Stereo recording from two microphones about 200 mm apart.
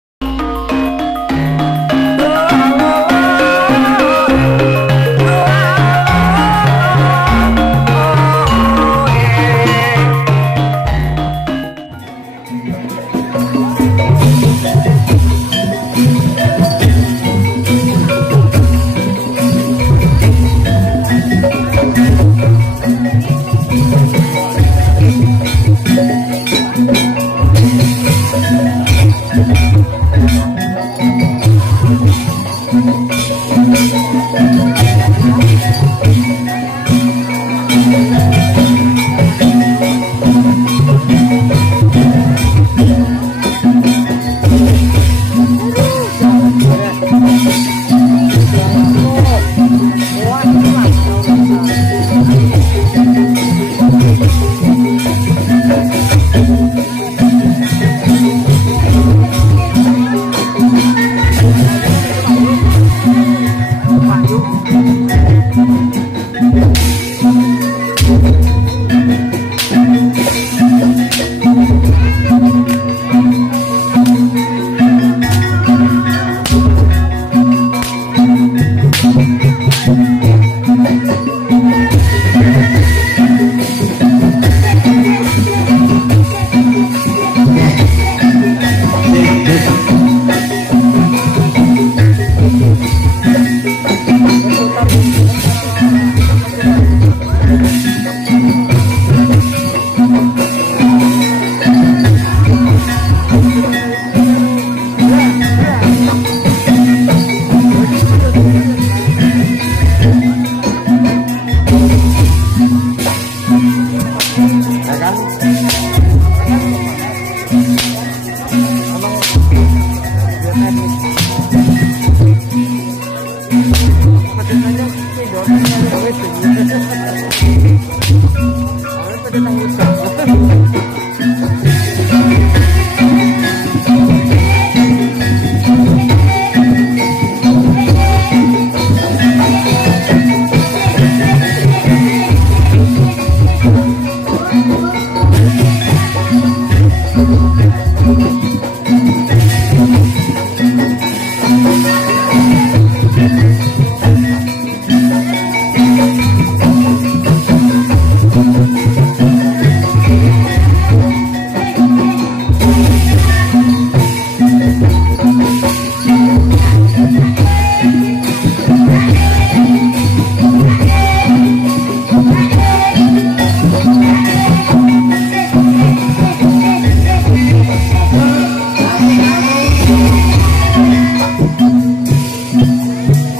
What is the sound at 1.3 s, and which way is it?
Music, centre (ahead or behind).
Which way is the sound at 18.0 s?
50° right (ahead or behind).